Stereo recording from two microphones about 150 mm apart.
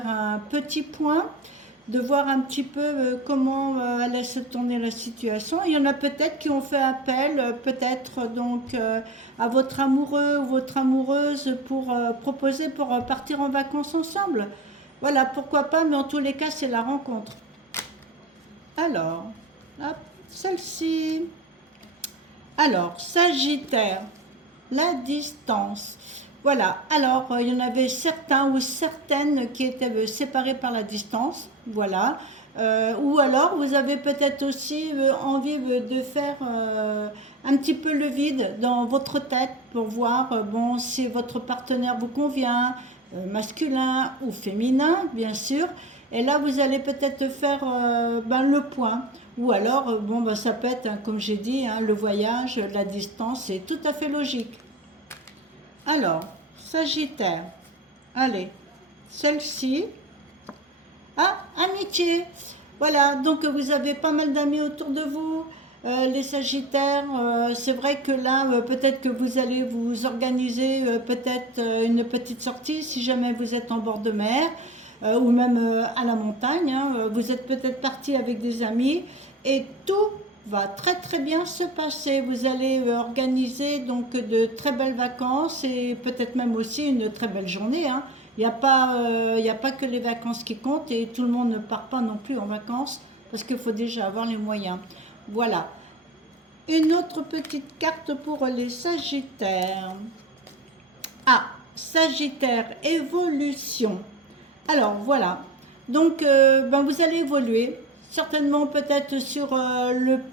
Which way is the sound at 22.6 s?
50° right (ahead or behind).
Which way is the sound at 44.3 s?
55° right (ahead or behind).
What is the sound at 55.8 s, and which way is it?
A woman's voice, 50° right (ahead or behind).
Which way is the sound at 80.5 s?
50° right (ahead or behind).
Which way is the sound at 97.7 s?
45° right (ahead or behind).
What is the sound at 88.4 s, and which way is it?
Speech, 50° right (ahead or behind).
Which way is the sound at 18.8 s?
50° right (ahead or behind).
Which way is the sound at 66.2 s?
50° right (ahead or behind).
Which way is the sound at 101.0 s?
45° right (ahead or behind).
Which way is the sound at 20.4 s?
50° right (ahead or behind).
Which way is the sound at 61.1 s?
50° right (ahead or behind).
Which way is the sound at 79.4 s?
50° right (ahead or behind).